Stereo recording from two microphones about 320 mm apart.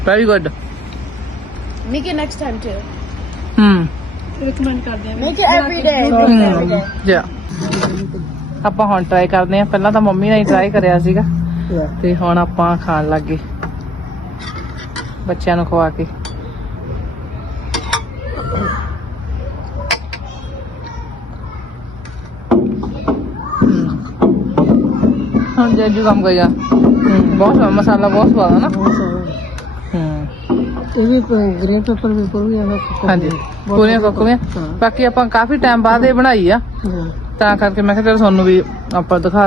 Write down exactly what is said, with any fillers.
Very good. Make it next time too. Hmm. Recommend कर दें. Make it every day. Hmm. Every day. Yeah. ਆਪਾਂ ਹੁਣ try ਕਰਦੇ ਆ. ਪਹਿਲਾਂ ਤਾਂ ਮੰਮੀ ਨੇ ਹੀ ਟਰਾਈ ਕਰਿਆ ਸੀਗਾ ਤੇ ਹੁਣ ਆਪਾਂ ਖਾਣ ਲੱਗੇ ਬੱਚਿਆਂ ਨੂੰ ਖਵਾ ਕੇ. ਹੁਣ ਜੱਜੂ ਕੰਮ ਕਰੇਗਾ. ਬਹੁਤ ਮਸਾਲਾ ਬਹੁਤ ਸਵਾਦ ਹੈ ਨਾ. ਇਹ ਵੀ ਗ੍ਰੀਨ ਪੈਪਰ ਵੀ ਪੂਰੀ ਆ. ਹਾਂਜੀ ਪੂਰੀਆਂ ਕੋਕੀਆਂ. ਬਾਕੀ ਆਪਾਂ ਕਾਫੀ ਟਾਈਮ ਬਾਅਦ ਇਹ ਬਣਾਈ ਆ ਤਾਂ ਕਰਕੇ ਮੈਂ ਕਿਹਾ ਚਲੋ ਤੁਹਾਨੂੰ ਵੀ ਆਪਾਂ ਦਿਖਾ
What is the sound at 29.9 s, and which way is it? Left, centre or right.
Speech, centre.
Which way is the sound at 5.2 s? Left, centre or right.
Centre.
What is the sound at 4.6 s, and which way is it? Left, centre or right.
Speech, left.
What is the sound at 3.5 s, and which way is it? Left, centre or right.
Speech, centre.